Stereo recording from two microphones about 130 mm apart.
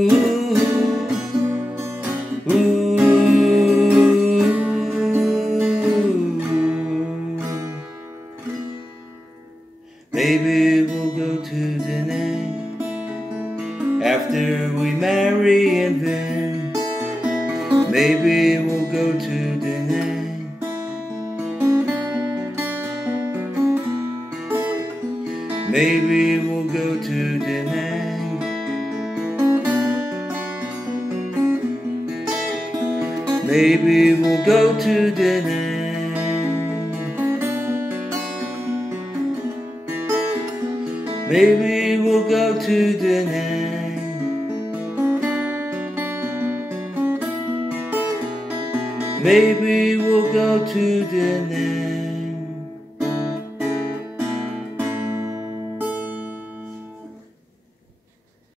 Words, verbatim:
Maybe we'll go to dinner after we marry and then maybe we'll go to dinner. Maybe we'll go to dinner. Maybe we'll go to dinner. Maybe we'll go to dinner. Maybe we'll go to dinner.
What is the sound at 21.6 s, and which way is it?
Music, 15° right (ahead or behind).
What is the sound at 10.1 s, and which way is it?
Music, centre (ahead or behind).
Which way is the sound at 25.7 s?
Centre (ahead or behind).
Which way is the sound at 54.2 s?
Centre (ahead or behind).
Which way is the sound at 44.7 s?
15° right (ahead or behind).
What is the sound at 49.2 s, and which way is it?
Music, centre (ahead or behind).